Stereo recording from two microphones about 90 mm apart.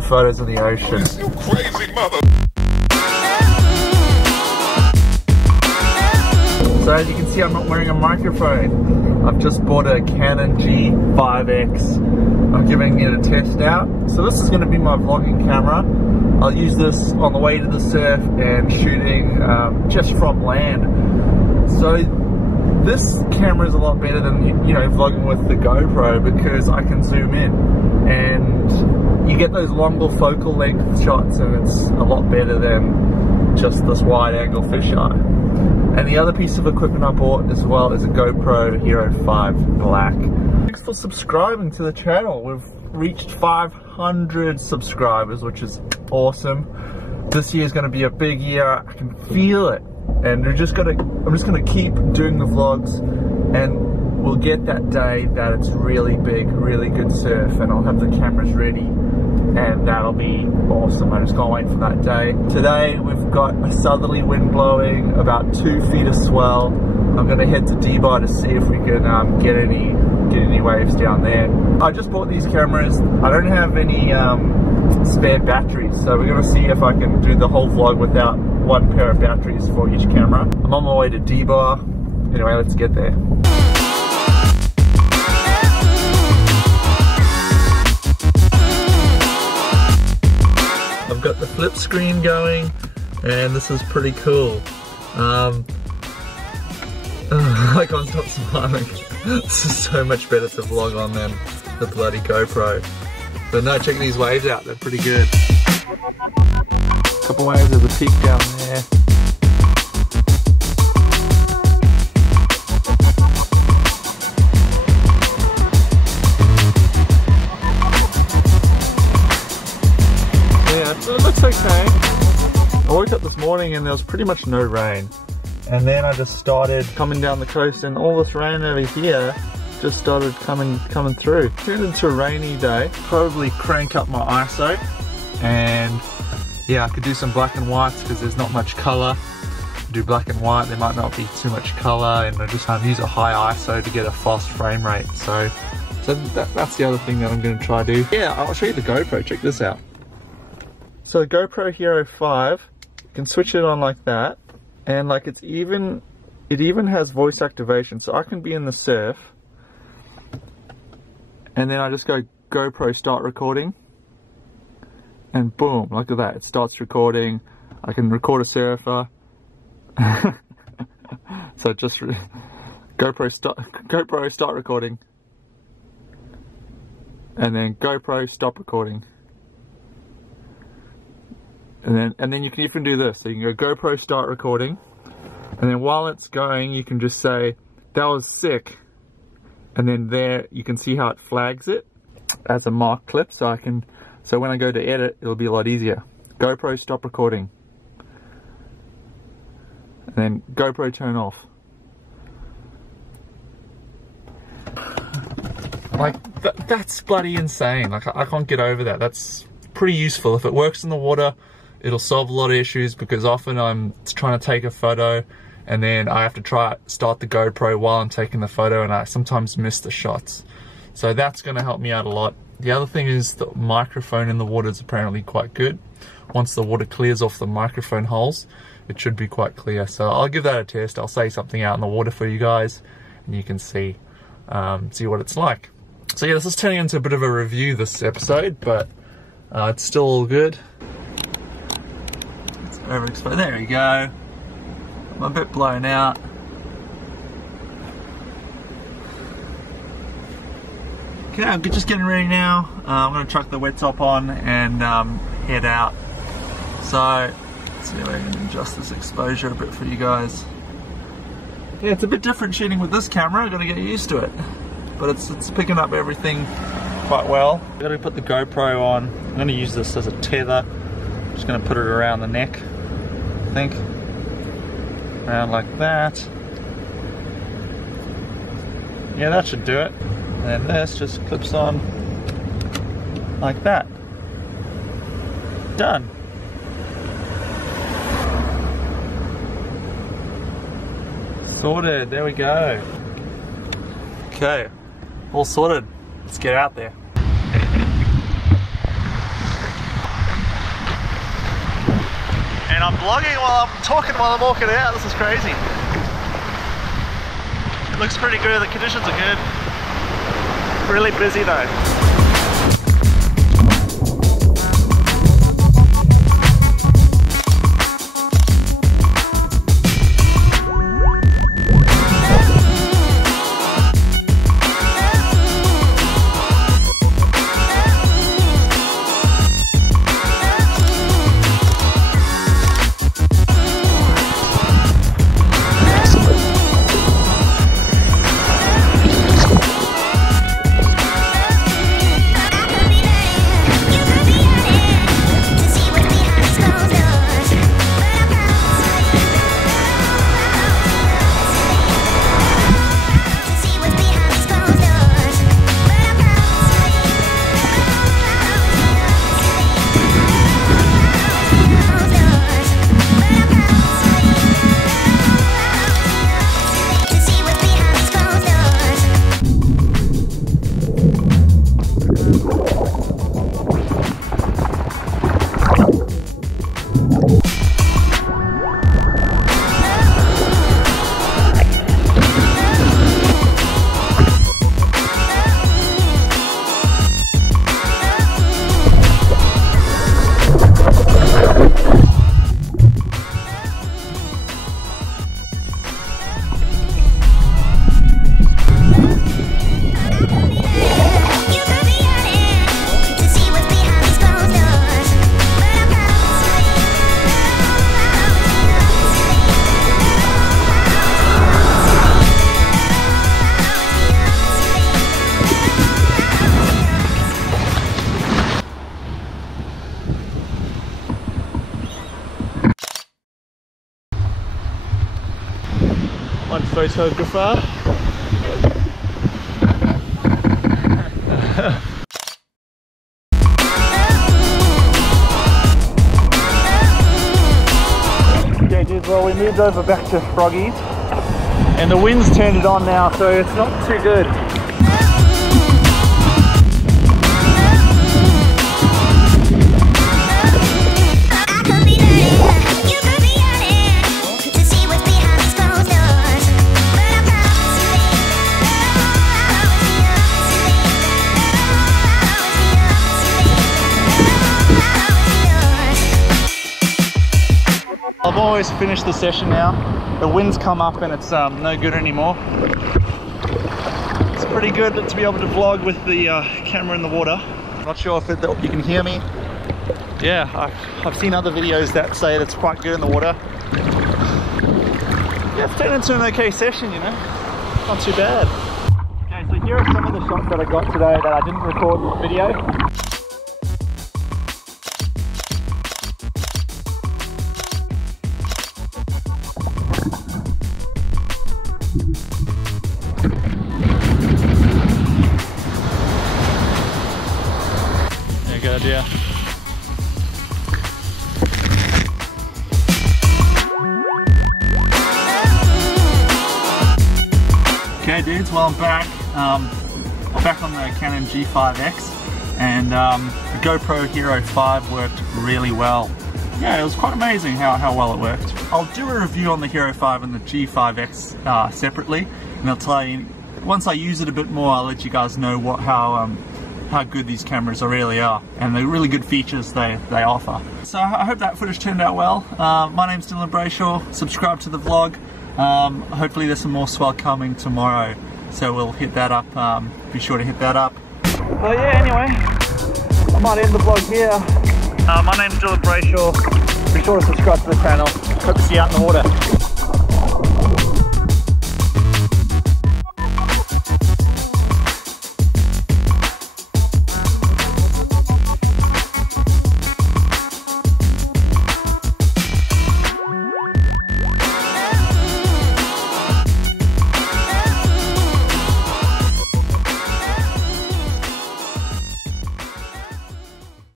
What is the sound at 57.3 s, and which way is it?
Speech, 25° left (ahead or behind).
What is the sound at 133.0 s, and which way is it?
Speech, centre (ahead or behind).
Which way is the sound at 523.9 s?
Centre (ahead or behind).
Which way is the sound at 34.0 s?
20° right (ahead or behind).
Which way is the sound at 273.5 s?
15° left (ahead or behind).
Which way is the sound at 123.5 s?
25° left (ahead or behind).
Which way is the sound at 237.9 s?
15° right (ahead or behind).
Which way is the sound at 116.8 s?
Centre (ahead or behind).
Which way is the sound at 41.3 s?
25° left (ahead or behind).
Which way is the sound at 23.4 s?
20° right (ahead or behind).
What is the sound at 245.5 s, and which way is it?
Speech, 25° right (ahead or behind).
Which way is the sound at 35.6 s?
20° left (ahead or behind).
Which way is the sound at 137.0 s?
5° left (ahead or behind).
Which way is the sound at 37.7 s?
20° left (ahead or behind).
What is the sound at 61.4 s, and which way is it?
Speech, 25° left (ahead or behind).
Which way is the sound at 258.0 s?
20° right (ahead or behind).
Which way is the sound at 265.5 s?
15° left (ahead or behind).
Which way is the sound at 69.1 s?
25° left (ahead or behind).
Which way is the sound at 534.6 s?
25° right (ahead or behind).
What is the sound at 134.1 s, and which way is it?
Speech, centre (ahead or behind).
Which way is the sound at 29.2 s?
20° left (ahead or behind).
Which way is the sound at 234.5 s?
10° right (ahead or behind).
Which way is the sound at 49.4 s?
20° left (ahead or behind).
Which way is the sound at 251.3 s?
25° right (ahead or behind).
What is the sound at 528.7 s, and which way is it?
Speech, 10° left (ahead or behind).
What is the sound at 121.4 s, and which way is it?
Music, centre (ahead or behind).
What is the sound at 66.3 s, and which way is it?
Speech, 20° right (ahead or behind).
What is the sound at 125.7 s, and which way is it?
Speech, 30° right (ahead or behind).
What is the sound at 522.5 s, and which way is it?
Speech, 20° right (ahead or behind).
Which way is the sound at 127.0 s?
30° left (ahead or behind).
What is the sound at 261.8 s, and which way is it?
Speech, 25° right (ahead or behind).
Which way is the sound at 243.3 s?
15° left (ahead or behind).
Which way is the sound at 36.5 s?
20° left (ahead or behind).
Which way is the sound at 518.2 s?
Centre (ahead or behind).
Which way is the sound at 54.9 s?
25° left (ahead or behind).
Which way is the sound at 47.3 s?
20° left (ahead or behind).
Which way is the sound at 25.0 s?
20° left (ahead or behind).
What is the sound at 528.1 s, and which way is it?
Speech, 15° right (ahead or behind).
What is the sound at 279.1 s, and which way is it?
Speech, 15° left (ahead or behind).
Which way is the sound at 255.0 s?
20° right (ahead or behind).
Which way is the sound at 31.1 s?
20° left (ahead or behind).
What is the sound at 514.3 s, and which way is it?
Music, centre (ahead or behind).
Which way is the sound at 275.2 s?
20° left (ahead or behind).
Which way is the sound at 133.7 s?
20° left (ahead or behind).